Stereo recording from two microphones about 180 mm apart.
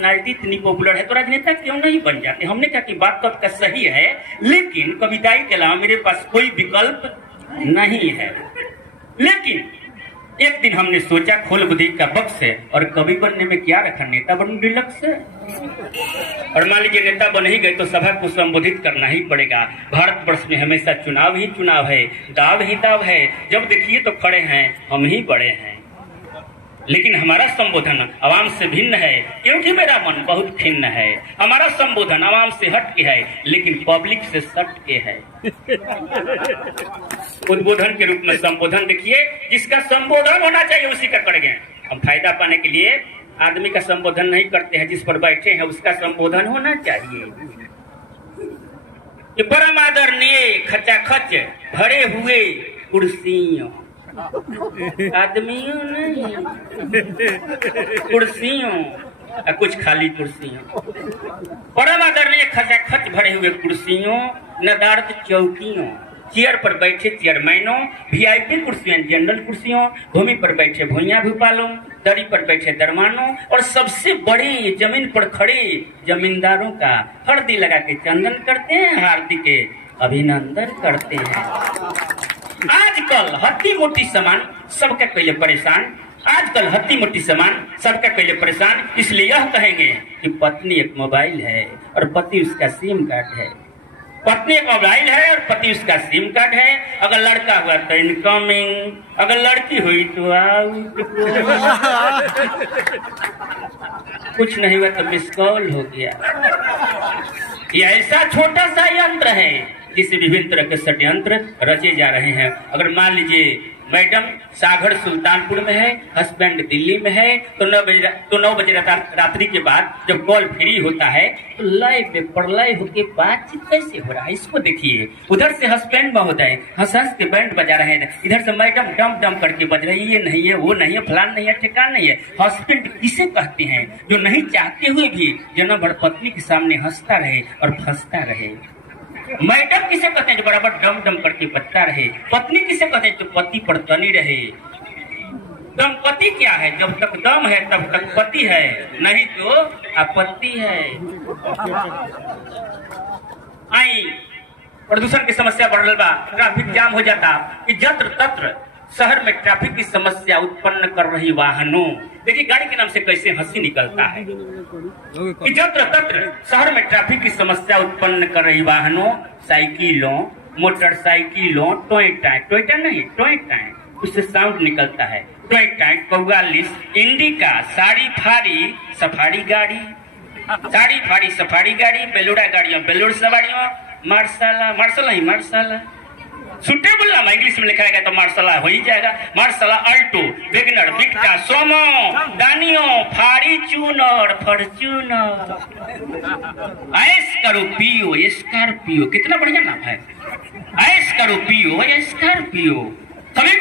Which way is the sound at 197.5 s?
65° right (ahead or behind).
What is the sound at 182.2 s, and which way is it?
A man's voice, 65° right (ahead or behind).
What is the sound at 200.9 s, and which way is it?
A man's voice, 65° right (ahead or behind).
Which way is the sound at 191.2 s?
65° right (ahead or behind).